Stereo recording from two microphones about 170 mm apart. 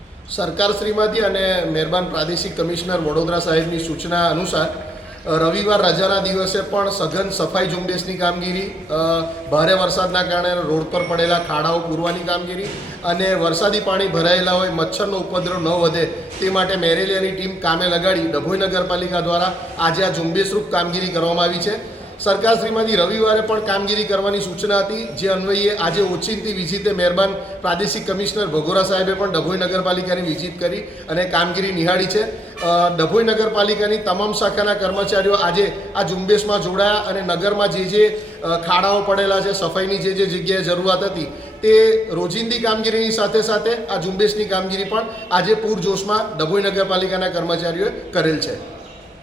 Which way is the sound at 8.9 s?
10° left (ahead or behind).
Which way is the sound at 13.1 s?
10° left (ahead or behind).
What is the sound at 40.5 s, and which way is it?
A man's voice, 10° left (ahead or behind).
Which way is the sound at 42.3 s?
35° left (ahead or behind).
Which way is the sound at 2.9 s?
10° left (ahead or behind).